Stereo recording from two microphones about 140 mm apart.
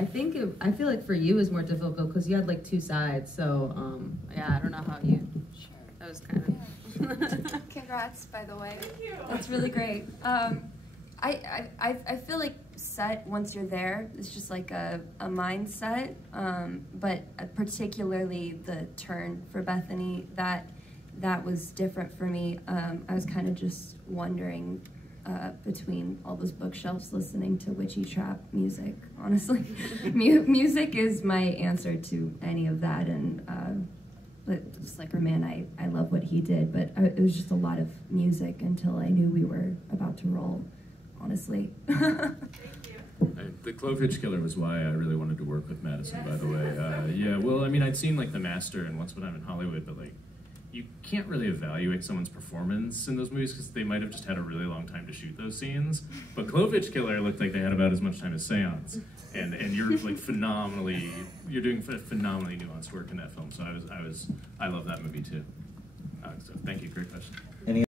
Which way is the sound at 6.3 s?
5° right (ahead or behind).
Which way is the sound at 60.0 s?
10° left (ahead or behind).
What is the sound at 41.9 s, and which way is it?
Speech, 15° left (ahead or behind).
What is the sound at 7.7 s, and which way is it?
A woman's voice, 20° left (ahead or behind).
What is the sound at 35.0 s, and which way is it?
Speech, 10° left (ahead or behind).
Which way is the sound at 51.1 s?
10° left (ahead or behind).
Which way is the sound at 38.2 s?
45° left (ahead or behind).